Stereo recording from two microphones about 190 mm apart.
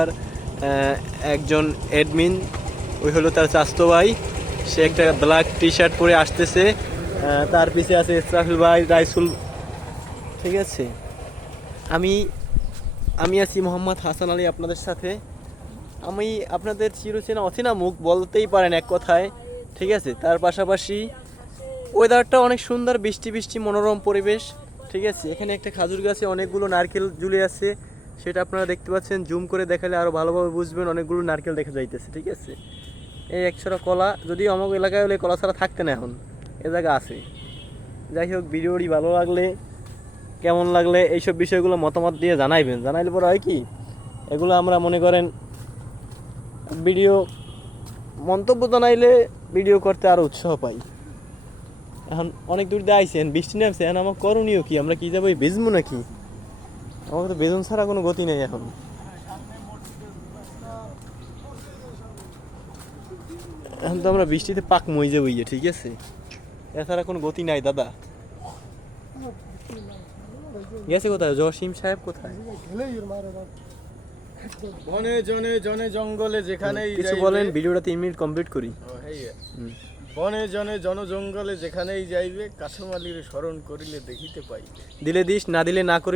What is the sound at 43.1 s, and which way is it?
Speech, 15° left (ahead or behind).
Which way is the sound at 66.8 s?
Centre (ahead or behind).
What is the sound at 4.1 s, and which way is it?
Vehicle, 45° right (ahead or behind).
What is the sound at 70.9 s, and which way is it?
Speech, 30° left (ahead or behind).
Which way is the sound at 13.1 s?
5° left (ahead or behind).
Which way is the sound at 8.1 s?
10° left (ahead or behind).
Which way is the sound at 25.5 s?
45° left (ahead or behind).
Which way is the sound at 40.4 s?
10° left (ahead or behind).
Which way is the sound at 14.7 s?
15° left (ahead or behind).